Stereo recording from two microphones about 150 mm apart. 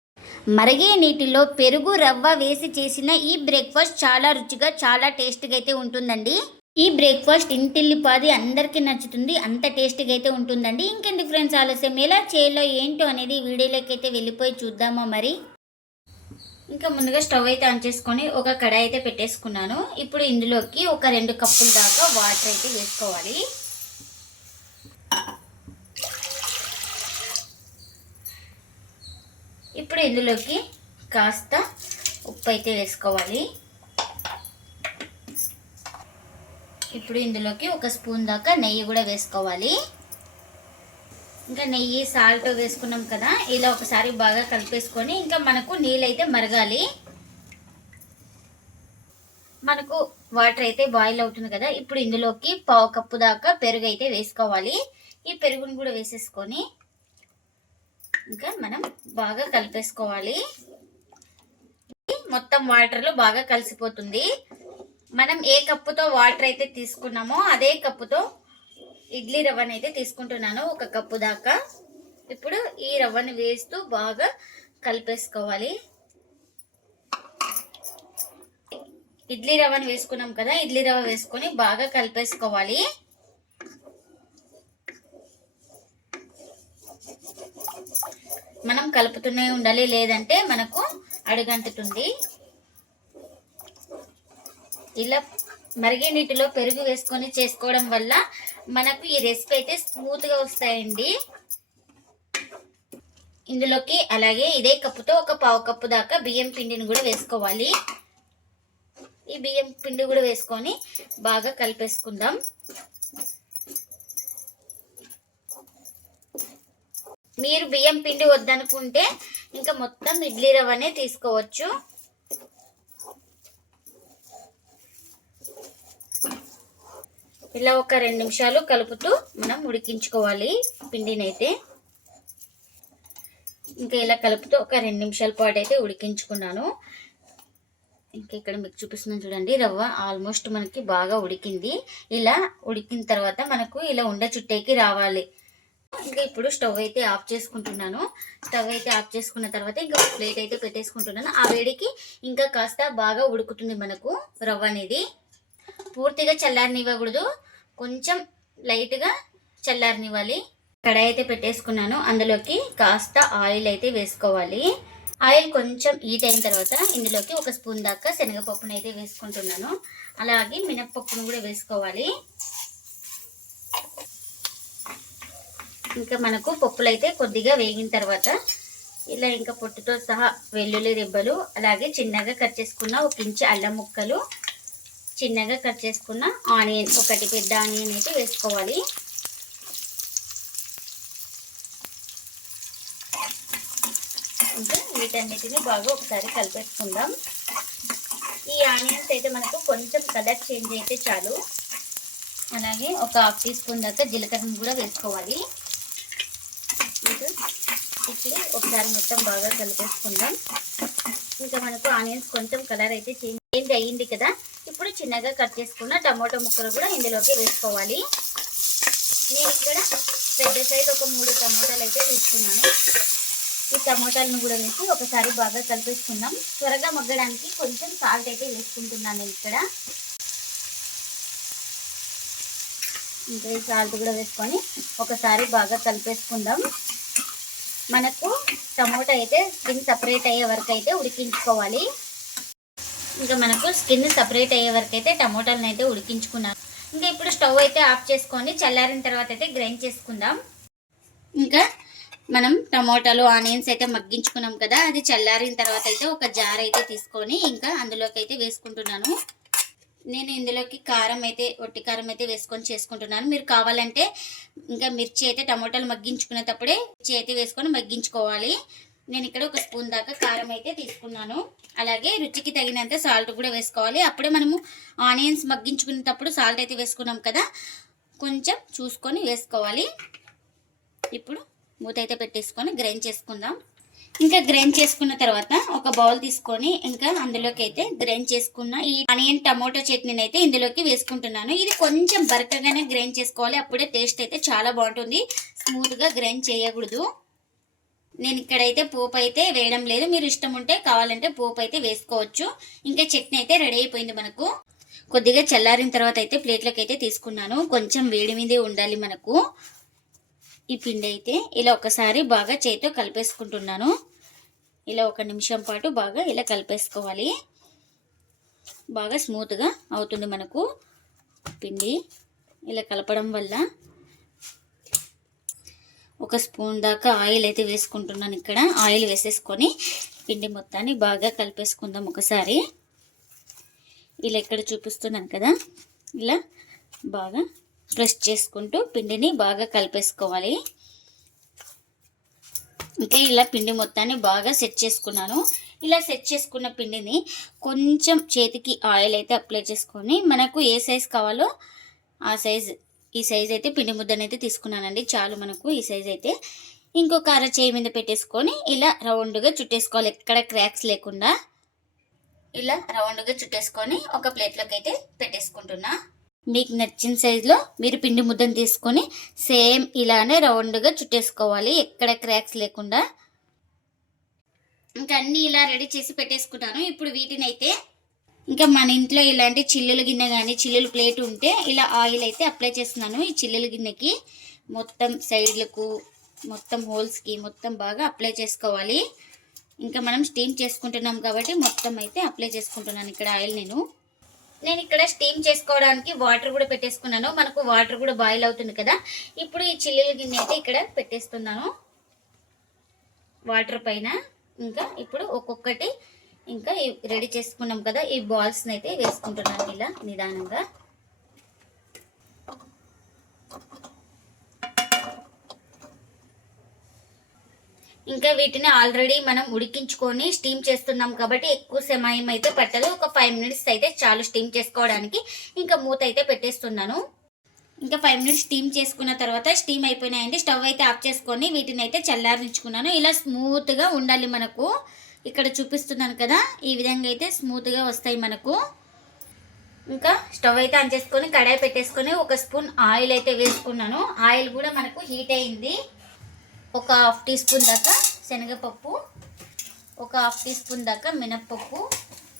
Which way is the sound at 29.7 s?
45° left (ahead or behind).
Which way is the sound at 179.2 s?
40° left (ahead or behind).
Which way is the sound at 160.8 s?
45° left (ahead or behind).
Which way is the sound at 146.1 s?
50° left (ahead or behind).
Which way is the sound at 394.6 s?
40° left (ahead or behind).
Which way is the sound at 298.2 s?
50° left (ahead or behind).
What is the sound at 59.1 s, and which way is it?
A woman's voice, 35° left (ahead or behind).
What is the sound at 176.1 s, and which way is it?
Speech, 45° left (ahead or behind).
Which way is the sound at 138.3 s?
40° left (ahead or behind).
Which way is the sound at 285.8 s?
45° left (ahead or behind).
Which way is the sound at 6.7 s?
50° left (ahead or behind).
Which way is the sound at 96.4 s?
25° left (ahead or behind).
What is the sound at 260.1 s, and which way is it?
A woman's voice, 65° left (ahead or behind).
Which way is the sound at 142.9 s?
20° left (ahead or behind).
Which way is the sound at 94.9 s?
30° left (ahead or behind).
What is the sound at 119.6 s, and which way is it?
A woman's voice, 35° left (ahead or behind).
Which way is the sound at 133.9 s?
50° left (ahead or behind).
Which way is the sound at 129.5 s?
50° left (ahead or behind).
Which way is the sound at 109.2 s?
45° left (ahead or behind).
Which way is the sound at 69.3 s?
40° left (ahead or behind).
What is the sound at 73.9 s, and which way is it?
A woman's voice, 45° left (ahead or behind).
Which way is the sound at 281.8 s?
65° left (ahead or behind).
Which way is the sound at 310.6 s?
45° left (ahead or behind).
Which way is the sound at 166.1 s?
30° left (ahead or behind).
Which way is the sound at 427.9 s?
50° left (ahead or behind).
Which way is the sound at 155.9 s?
30° left (ahead or behind).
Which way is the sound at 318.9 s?
45° left (ahead or behind).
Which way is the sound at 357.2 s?
45° left (ahead or behind).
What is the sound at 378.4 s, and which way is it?
A woman's voice, 55° left (ahead or behind).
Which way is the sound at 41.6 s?
40° left (ahead or behind).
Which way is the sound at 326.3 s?
50° left (ahead or behind).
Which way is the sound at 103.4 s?
35° left (ahead or behind).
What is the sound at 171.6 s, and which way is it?
Speech, 45° left (ahead or behind).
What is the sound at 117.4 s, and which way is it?
A child's voice, 50° left (ahead or behind).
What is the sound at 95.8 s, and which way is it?
A child's voice, 45° left (ahead or behind).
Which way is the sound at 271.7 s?
55° left (ahead or behind).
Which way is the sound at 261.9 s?
60° left (ahead or behind).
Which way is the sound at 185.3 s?
40° left (ahead or behind).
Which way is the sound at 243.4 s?
35° left (ahead or behind).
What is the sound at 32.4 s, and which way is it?
A woman's voice, 40° left (ahead or behind).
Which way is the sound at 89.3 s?
40° left (ahead or behind).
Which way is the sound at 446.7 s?
25° left (ahead or behind).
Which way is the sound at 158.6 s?
30° left (ahead or behind).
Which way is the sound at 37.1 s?
35° left (ahead or behind).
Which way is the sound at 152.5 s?
35° left (ahead or behind).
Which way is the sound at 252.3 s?
65° left (ahead or behind).